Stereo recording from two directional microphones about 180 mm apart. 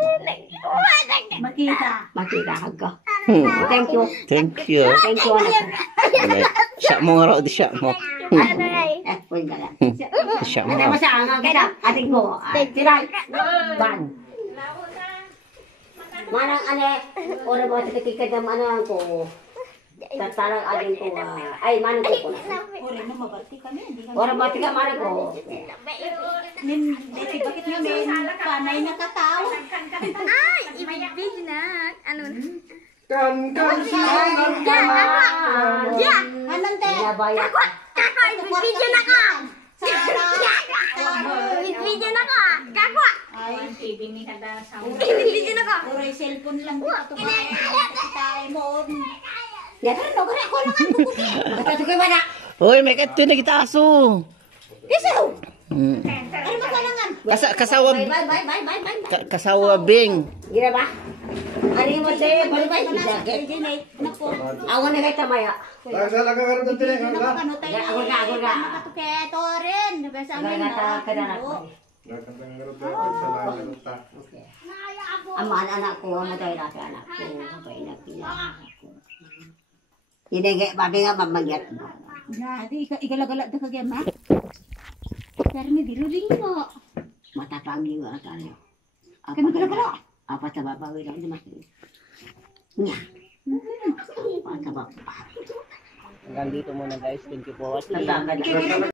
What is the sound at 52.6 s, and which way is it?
Speech, 50° right (ahead or behind).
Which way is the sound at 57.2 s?
45° right (ahead or behind).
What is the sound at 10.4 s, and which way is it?
Speech, 30° right (ahead or behind).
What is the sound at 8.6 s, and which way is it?
Speech, 10° right (ahead or behind).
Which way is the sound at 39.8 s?
15° right (ahead or behind).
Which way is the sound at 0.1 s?
15° right (ahead or behind).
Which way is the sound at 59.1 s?
40° right (ahead or behind).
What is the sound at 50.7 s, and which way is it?
Speech, 45° right (ahead or behind).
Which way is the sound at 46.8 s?
15° right (ahead or behind).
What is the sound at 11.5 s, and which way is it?
Speech, 15° right (ahead or behind).